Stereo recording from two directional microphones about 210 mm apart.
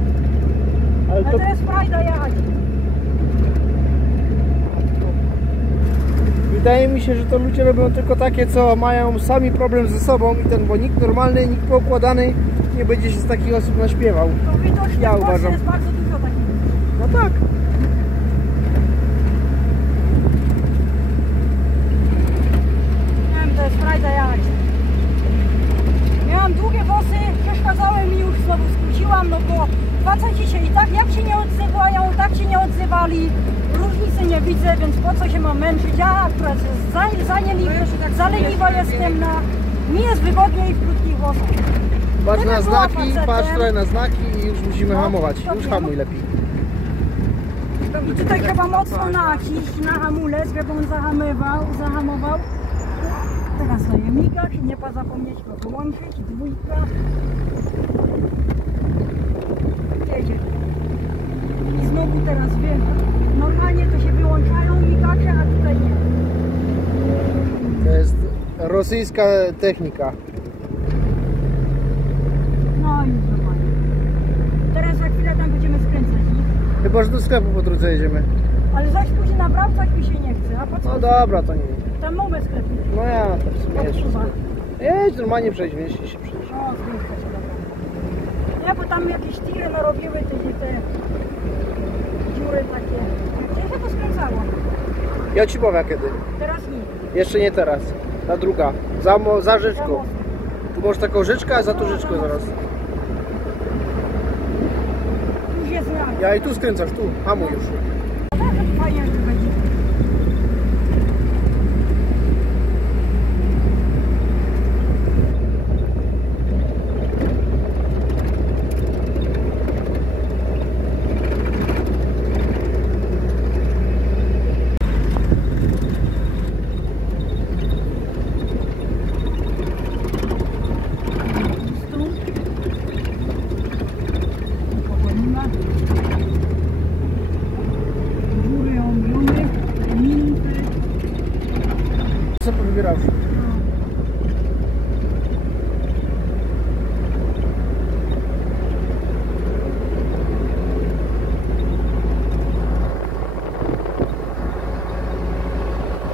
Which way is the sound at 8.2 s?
5° right (ahead or behind).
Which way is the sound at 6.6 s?
5° left (ahead or behind).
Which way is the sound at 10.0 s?
15° right (ahead or behind).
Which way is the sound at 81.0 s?
10° right (ahead or behind).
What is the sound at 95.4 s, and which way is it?
Speech, 5° right (ahead or behind).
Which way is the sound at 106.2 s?
15° right (ahead or behind).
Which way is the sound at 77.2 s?
15° right (ahead or behind).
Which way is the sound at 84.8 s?
Centre (ahead or behind).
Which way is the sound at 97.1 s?
5° right (ahead or behind).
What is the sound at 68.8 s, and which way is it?
Speech, 15° right (ahead or behind).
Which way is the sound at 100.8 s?
10° right (ahead or behind).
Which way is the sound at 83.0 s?
5° right (ahead or behind).